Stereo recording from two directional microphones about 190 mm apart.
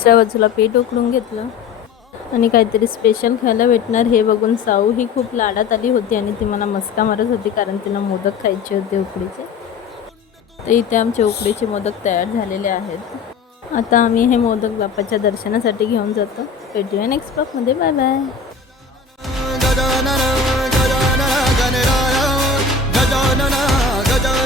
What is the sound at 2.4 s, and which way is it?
Speech, 50° left (ahead or behind).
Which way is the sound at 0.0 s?
50° left (ahead or behind).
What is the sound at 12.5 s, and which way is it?
Speech, 45° left (ahead or behind).